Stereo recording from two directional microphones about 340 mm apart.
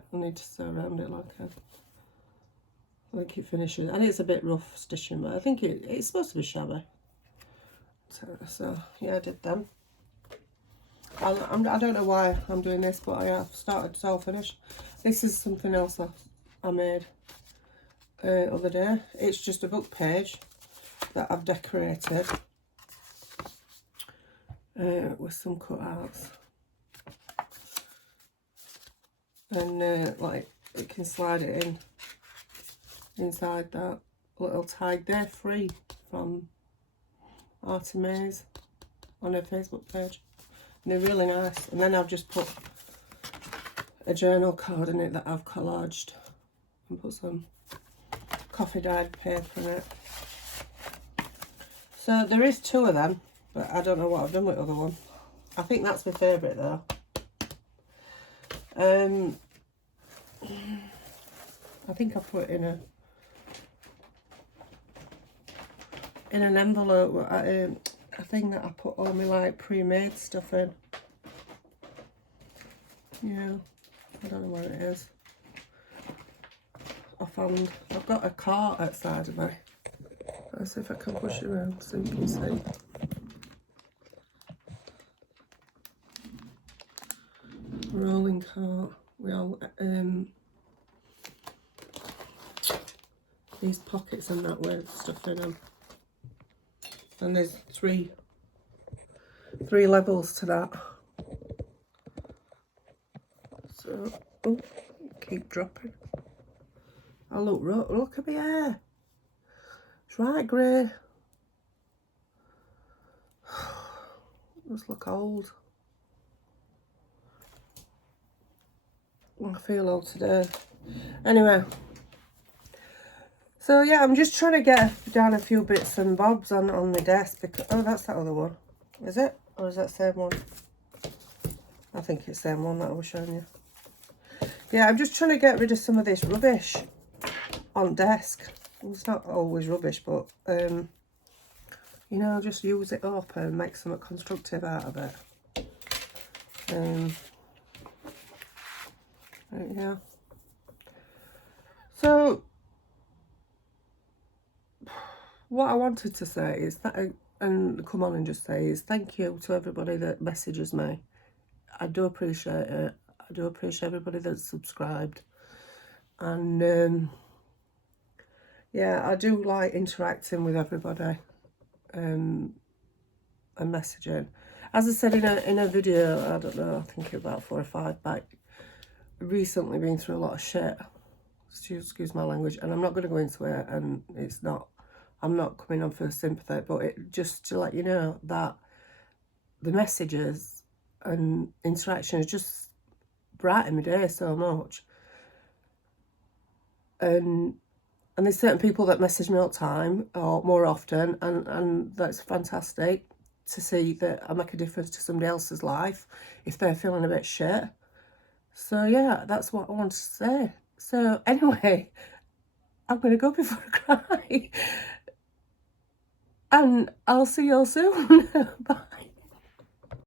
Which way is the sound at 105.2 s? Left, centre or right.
Centre.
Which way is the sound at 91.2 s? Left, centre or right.
Centre.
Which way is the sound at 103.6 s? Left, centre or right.
Centre.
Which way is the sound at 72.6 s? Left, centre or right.
Left.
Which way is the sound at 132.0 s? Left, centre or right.
Centre.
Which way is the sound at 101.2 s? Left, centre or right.
Left.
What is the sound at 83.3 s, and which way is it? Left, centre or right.
Typing, centre.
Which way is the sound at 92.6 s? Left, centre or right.
Centre.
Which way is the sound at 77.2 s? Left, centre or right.
Left.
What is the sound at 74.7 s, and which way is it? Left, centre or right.
Speech, left.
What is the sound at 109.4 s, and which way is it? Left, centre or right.
Gasp, centre.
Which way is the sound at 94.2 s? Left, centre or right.
Centre.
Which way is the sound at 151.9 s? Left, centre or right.
Centre.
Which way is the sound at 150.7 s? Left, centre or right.
Centre.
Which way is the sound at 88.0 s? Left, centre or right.
Centre.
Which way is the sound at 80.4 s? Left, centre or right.
Centre.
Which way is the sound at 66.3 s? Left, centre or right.
Left.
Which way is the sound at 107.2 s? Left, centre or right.
Centre.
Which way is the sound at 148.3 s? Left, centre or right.
Centre.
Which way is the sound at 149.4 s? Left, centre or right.
Centre.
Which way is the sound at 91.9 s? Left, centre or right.
Centre.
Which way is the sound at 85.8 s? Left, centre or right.
Centre.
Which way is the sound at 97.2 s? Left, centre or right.
Centre.